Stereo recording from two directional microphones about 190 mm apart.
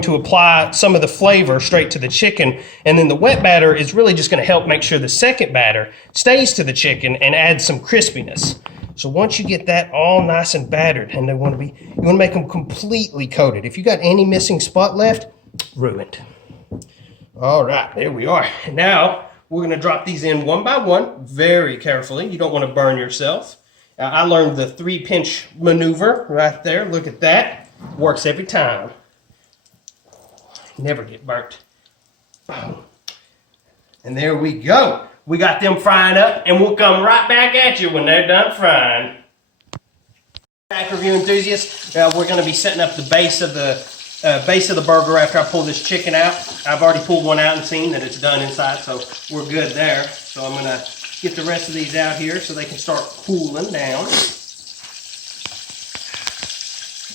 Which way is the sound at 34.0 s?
5° left (ahead or behind).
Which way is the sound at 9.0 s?
50° left (ahead or behind).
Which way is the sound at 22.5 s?
20° left (ahead or behind).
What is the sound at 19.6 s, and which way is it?
Speech, 10° left (ahead or behind).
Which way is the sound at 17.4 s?
35° left (ahead or behind).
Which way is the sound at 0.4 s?
50° left (ahead or behind).